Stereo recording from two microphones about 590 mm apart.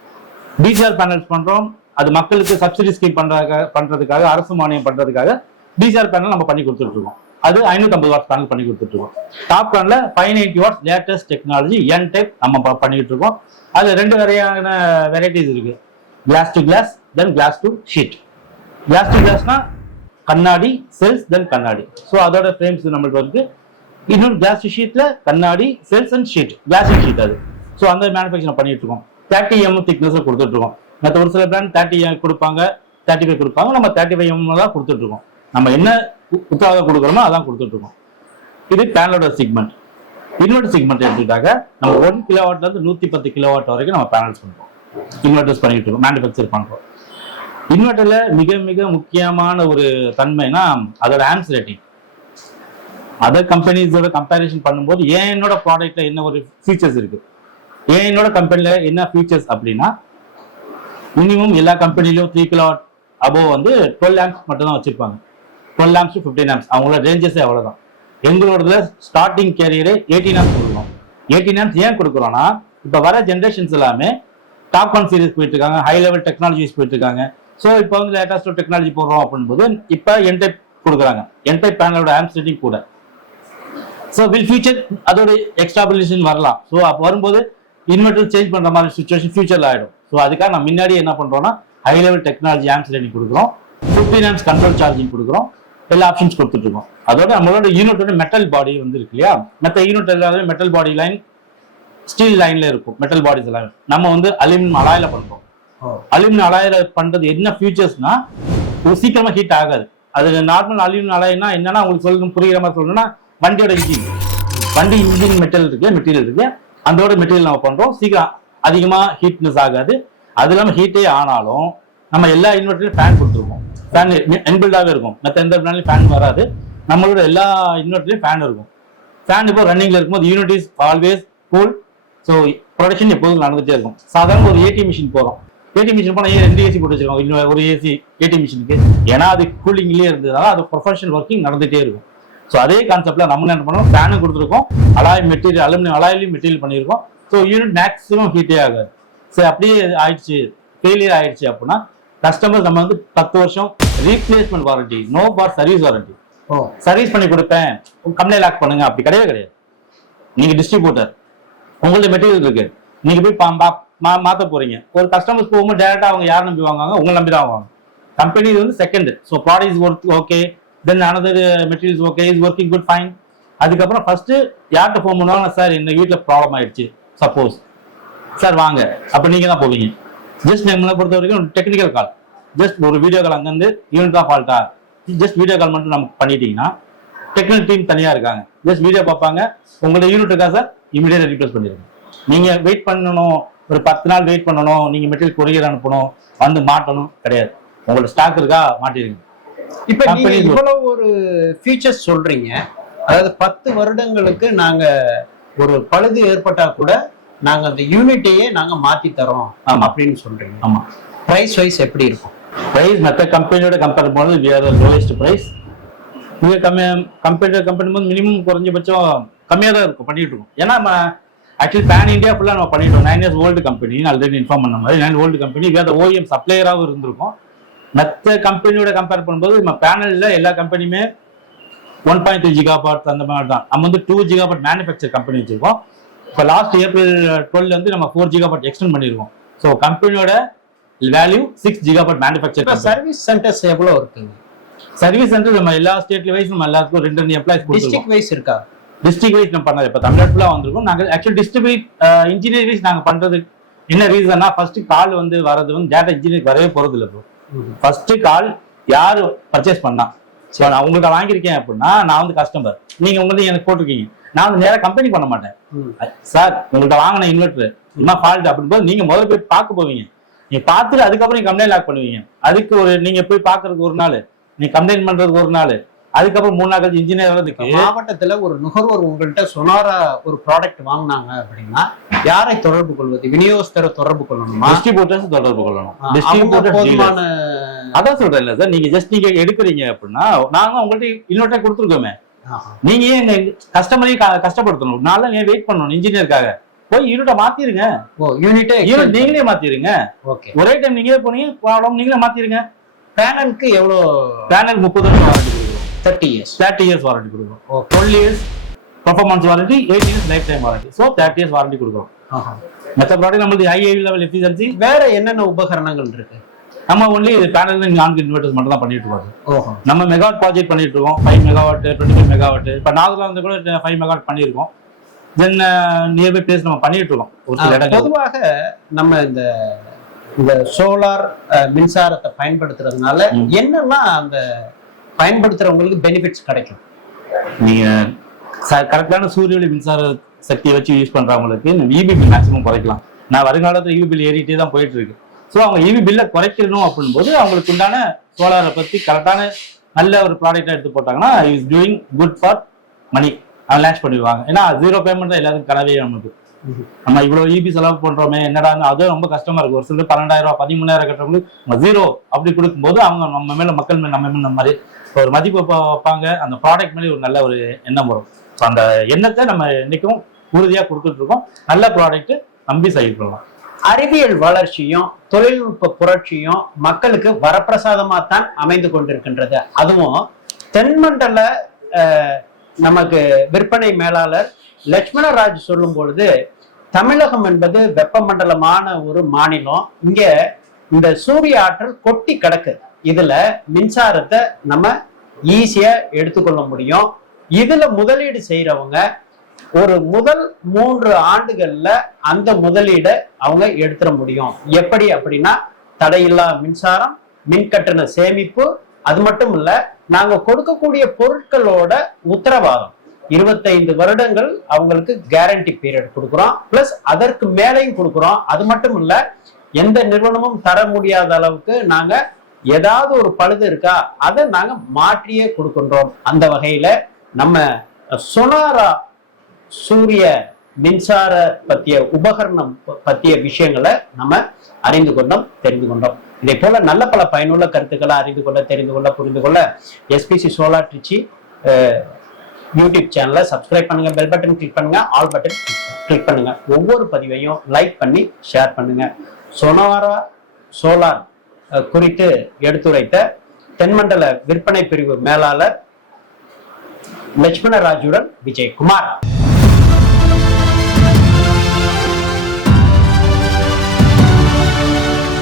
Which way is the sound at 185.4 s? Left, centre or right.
Right.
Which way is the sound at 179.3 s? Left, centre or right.
Right.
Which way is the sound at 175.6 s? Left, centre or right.
Right.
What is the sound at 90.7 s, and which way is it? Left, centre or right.
A man's voice, right.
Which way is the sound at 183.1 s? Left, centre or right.
Right.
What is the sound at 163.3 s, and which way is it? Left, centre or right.
Speech, right.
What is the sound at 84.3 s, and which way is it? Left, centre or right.
A man's voice, right.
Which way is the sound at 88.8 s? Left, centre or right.
Right.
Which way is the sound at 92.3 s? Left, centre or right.
Right.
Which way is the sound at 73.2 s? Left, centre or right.
Right.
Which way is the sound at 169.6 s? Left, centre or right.
Right.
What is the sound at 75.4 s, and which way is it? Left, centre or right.
A man's voice, right.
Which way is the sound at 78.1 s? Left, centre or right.
Right.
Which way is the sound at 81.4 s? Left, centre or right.
Right.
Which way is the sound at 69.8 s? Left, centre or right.
Right.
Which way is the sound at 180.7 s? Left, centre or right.
Right.